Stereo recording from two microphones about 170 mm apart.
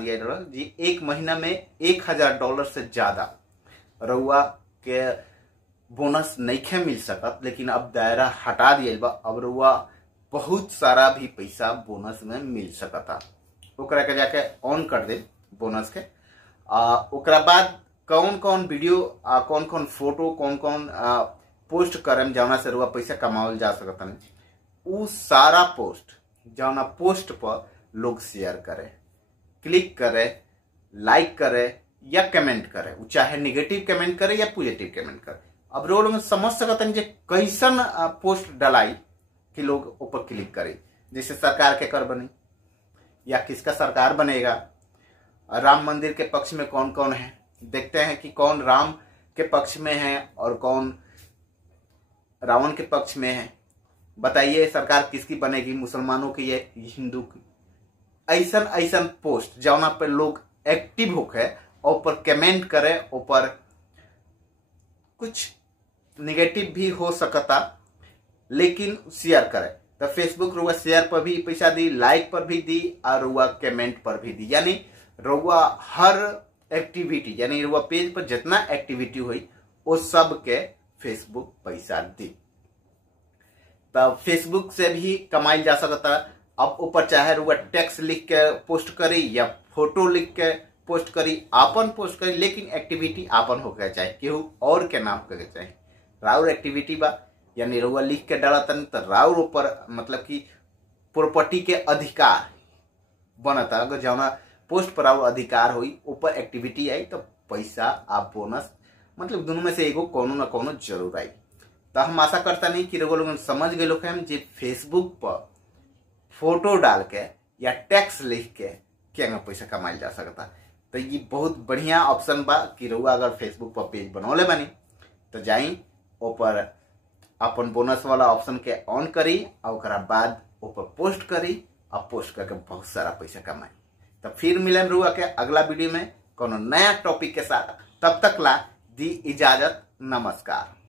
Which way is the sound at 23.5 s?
15° left (ahead or behind).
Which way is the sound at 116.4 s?
10° left (ahead or behind).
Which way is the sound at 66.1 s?
15° left (ahead or behind).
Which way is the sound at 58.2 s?
15° left (ahead or behind).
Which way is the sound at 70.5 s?
15° left (ahead or behind).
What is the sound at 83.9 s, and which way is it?
Speech, 15° left (ahead or behind).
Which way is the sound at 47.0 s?
15° left (ahead or behind).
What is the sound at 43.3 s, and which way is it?
Speech, 15° left (ahead or behind).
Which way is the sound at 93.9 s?
15° left (ahead or behind).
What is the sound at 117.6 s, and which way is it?
A man's voice, 15° left (ahead or behind).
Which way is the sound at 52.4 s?
15° left (ahead or behind).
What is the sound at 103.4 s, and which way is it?
Speech, 15° left (ahead or behind).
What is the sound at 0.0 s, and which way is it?
Speech, 10° left (ahead or behind).